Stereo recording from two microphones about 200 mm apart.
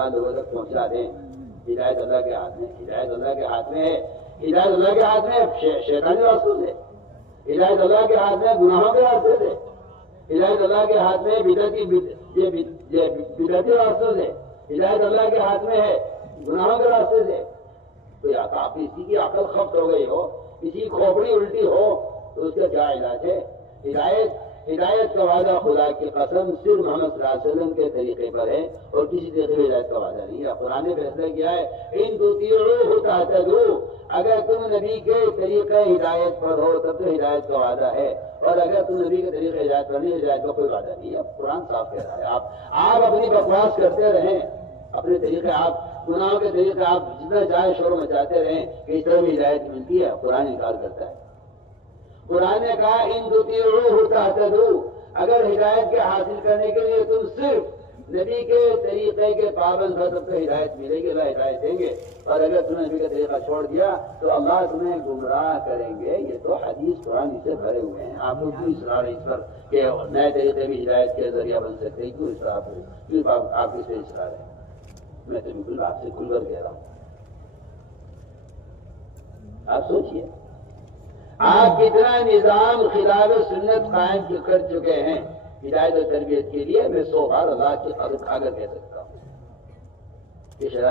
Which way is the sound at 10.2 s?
50° right (ahead or behind).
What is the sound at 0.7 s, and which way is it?
A man's voice, 55° right (ahead or behind).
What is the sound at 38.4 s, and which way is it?
A man's voice, 50° right (ahead or behind).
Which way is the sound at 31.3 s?
50° right (ahead or behind).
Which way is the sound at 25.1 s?
55° right (ahead or behind).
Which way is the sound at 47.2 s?
55° right (ahead or behind).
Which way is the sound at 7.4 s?
55° right (ahead or behind).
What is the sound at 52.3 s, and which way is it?
A man's voice, 50° right (ahead or behind).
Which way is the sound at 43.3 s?
55° right (ahead or behind).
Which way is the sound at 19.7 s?
55° right (ahead or behind).